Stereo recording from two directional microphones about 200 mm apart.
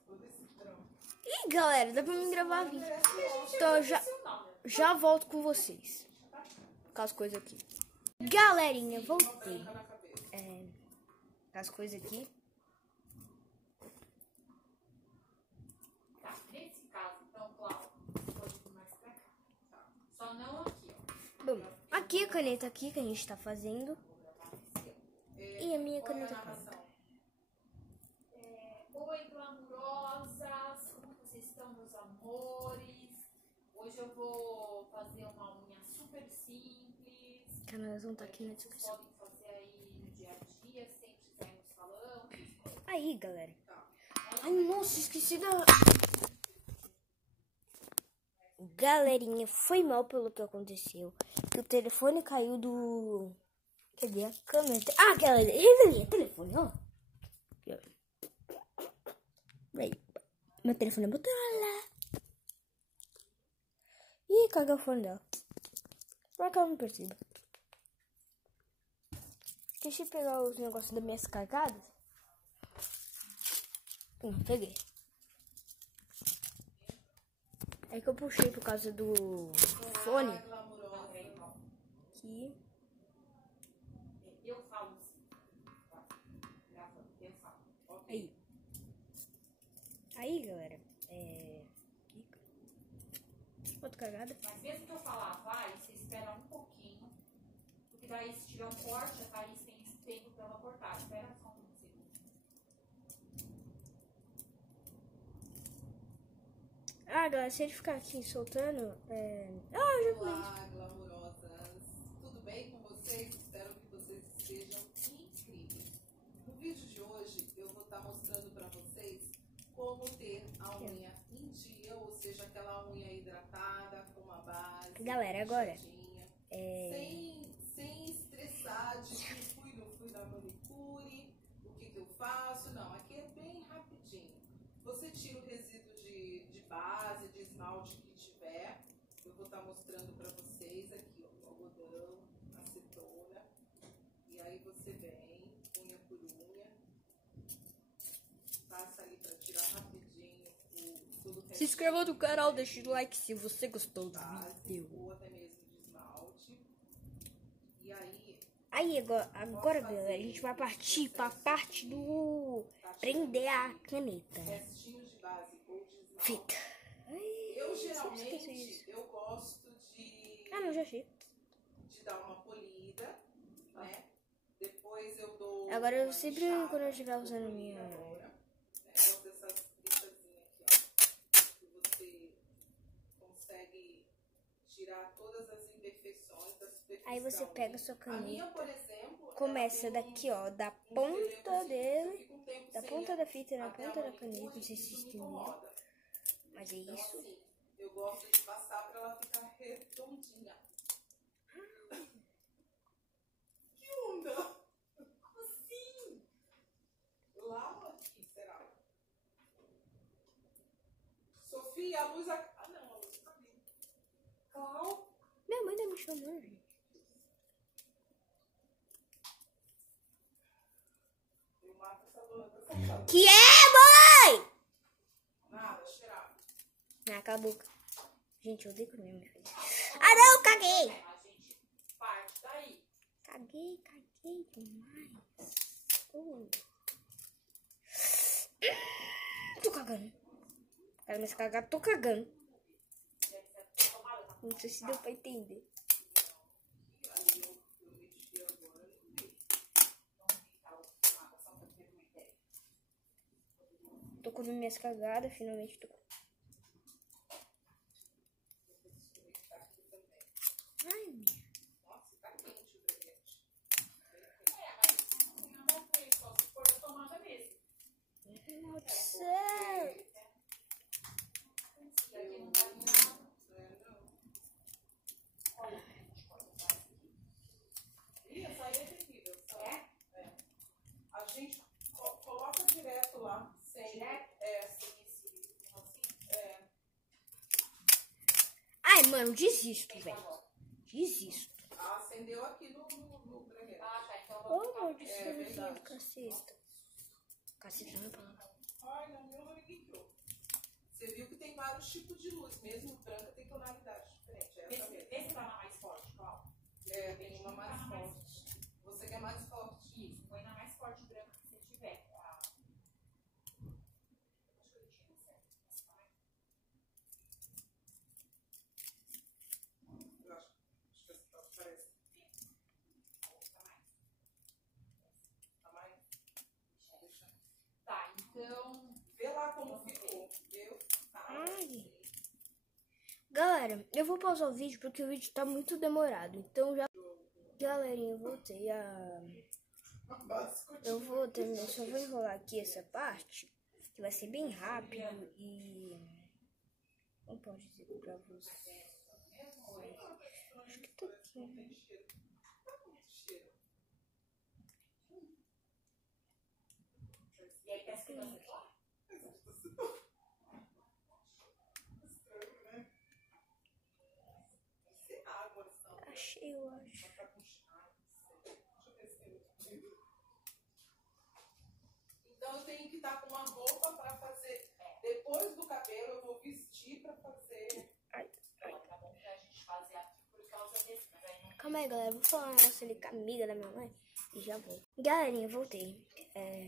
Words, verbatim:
Ih, galera, dá pra me gravar vídeo. Então eu já, já volto com vocês. Com as coisas aqui. Galerinha, voltei. É, com as coisas aqui. Tá, nesse caso, então, Cláudio, pode ir mais pra cá. Tá. Só não aqui, ó. Bom, aqui a caneta aqui que a gente tá fazendo. E a minha caneta pronta. É, Oi, glamurosas, como vocês estão, meus amores? Hoje eu vou fazer uma unha super simples. Que elas vão estar aqui na descrição. Vocês podem fazer aí no dia a dia, sem quiser no salão. Aí, galera. Tá. Ai, nossa, esqueci da... Galerinha, foi mal pelo que aconteceu. Que o telefone caiu do... Cadê a câmera? Ah, aquela ali, telefone, ó. Aí, meu telefone é Motorola. Ih, cagou o fone dela. Pra que ela não perceba. Deixa eu pegar os negócios das minhas cagadas. Hum, peguei. É que eu puxei por causa do fone. Aqui. Eu falo assim. Eu falo. Aí. Aí, galera. É... Outra cagada. Mas mesmo que eu falar vai, você espera um pouquinho. Porque daí se tiver um corte, a Thaís tem esse tempo pra ela cortar. Espera só um segundo. Ah, galera, se ele ficar aqui soltando... É... Ah, já falei. Olá, glamurosas. Tudo bem com vocês? Espero que vocês estejam incríveis. No vídeo de hoje, eu vou estar mostrando pra vocês como ter a unha em dia, ou seja, aquela unha hidratada, com uma base. Galera, agora. É... Sem, sem estressar de que fui, não fui na manicure, o que, que eu faço. Não, aqui é bem rapidinho. Você tira o resíduo de, de base, de esmalte que tiver. Eu vou estar mostrando para vocês aqui, ó, o algodão, acetona. E aí você vem, unha por unha. Passa ali pra tirar rapidinho o, todo o Se inscreva no canal, deixa o like se você gostou do vídeo. Ou até mesmo de esmalte. E aí... Aí, agora, agora galera, a gente vai partir pra parte do... Prender a caneta. Restinhos de base ou de esmalte. Fita. Eu geralmente, eu gosto de... Ah, não, já achei. De dar uma polida, né? Depois eu dou... Agora eu sempre, quando eu estiver usando a minha... Gosto dessas brisazinhas aqui, ó, que você consegue tirar todas as imperfeições da superfície. Aí você pega a sua caneta, a minha, por exemplo, começa daqui, ó, da ponta dele, um da ponta da fita na ponta da caneta, não sei se vocês entenderam, mas é então, isso. Assim, eu gosto de passar pra ela ficar redondinha. Que onda? Como assim? Lá ou aqui, será? Sofia, a luz... A... Ah, não, a luz tá ali. Clau? Minha mãe tá me chamando, gente. Eu mato essa dona. Que é, mãe? Nada, cheirar. Ah, cala a boca. Gente, eu odeio comer, meu filho. Ah, não, caguei. A gente parte daí. Caguei, caguei demais. Uh. Tô cagando. Cara, mas cagar, tô cagando. Não sei se deu pra entender. Tô comendo minhas cagadas, finalmente tô. Ai, minha. Nossa, tá quente o presente. É, mas não vou comer só se for da tomada mesmo. Meu Deus do céu. Daqui não tá nada. Olha, a gente pode usar aqui. Ih, essa aí é terrível, sabe? É? É. A gente co coloca direto lá. Sem, direto? É, sem esse, assim, é. Ai, mano, desisto, velho. Desisto. Ah, acendeu aqui no, no, no breguete. Ah, tá, então vamos ficar. Oh, é verdade. Caceta. Caceta não é palavra. Ai, não, meu nome guiou. Você viu que tem vários tipos de luz, mesmo branca tem tonalidade diferente. É essa mesmo. Esse tá mais forte, qual? É, tem uma mais forte. Você quer mais forte? Isso, põe na mais forte branca que você tiver. Ah. Acho que eu tinha certo. Eu acho, acho que essa parece. Tá mais. Tá mais? Deixa. Tá, então. Vê lá como ficou. Viu? Tá. Ai. Galera, eu vou pausar o vídeo porque o vídeo tá muito demorado. Então já. Galerinha, eu voltei a. Eu vou terminar, só vou enrolar aqui essa parte, que vai ser bem rápido e. Não posso dizer pra vocês. Acho que tá aqui. E aí, parece que você tá. Achei, eu acho. Então eu tenho que estar com uma roupa para fazer. Depois do cabelo eu vou vestir para fazer. Ai, ai. Tá bom pra gente fazer aqui por causa desse. Calma aí, galera. Vou falar um negócio ali com a amiga da minha mãe e já vou. Galerinha, voltei. É...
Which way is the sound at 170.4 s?
5° right (ahead or behind).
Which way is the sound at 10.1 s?
Centre (ahead or behind).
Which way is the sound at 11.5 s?
Centre (ahead or behind).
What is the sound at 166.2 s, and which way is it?
Sneeze, centre (ahead or behind).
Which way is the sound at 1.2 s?
Centre (ahead or behind).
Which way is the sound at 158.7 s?
Centre (ahead or behind).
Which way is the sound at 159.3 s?
5° right (ahead or behind).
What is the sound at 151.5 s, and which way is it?
A woman's voice, centre (ahead or behind).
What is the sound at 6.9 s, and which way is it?
A child's voice, centre (ahead or behind).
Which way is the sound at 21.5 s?
Centre (ahead or behind).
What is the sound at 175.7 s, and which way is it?
A woman's voice, centre (ahead or behind).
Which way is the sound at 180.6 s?
Centre (ahead or behind).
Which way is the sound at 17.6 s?
25° right (ahead or behind).